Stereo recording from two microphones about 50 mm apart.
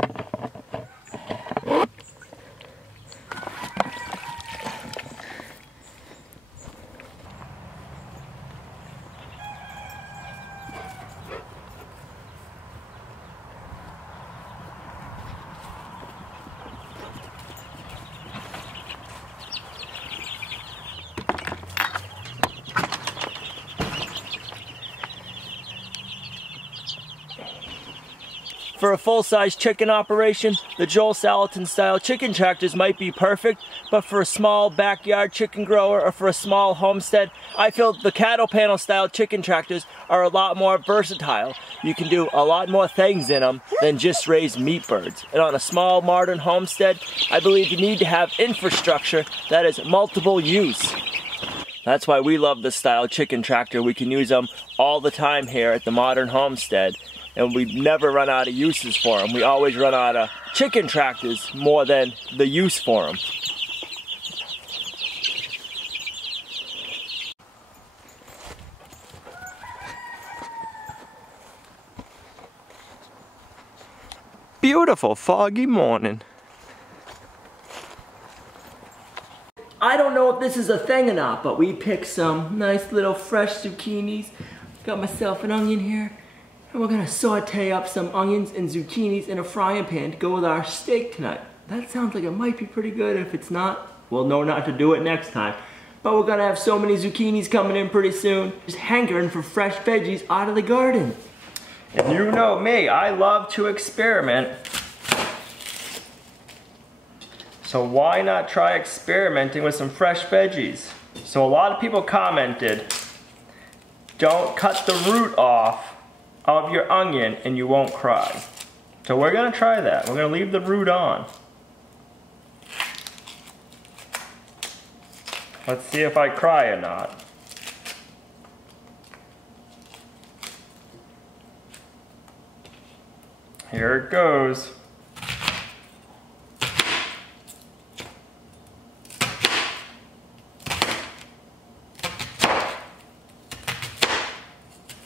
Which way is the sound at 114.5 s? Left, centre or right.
Centre.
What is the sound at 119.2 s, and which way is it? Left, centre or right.
Speech, centre.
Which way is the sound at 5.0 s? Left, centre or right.
Centre.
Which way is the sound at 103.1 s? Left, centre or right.
Right.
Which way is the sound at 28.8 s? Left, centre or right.
Centre.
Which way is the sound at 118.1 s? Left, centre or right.
Centre.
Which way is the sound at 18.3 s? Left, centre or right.
Centre.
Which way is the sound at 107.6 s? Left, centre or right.
Centre.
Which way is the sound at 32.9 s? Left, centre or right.
Centre.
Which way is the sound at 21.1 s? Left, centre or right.
Left.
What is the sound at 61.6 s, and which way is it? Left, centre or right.
Speech, centre.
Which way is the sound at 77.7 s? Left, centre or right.
Centre.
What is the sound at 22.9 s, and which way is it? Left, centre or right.
Bird flight, right.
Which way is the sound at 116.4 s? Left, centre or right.
Right.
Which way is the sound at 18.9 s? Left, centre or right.
Left.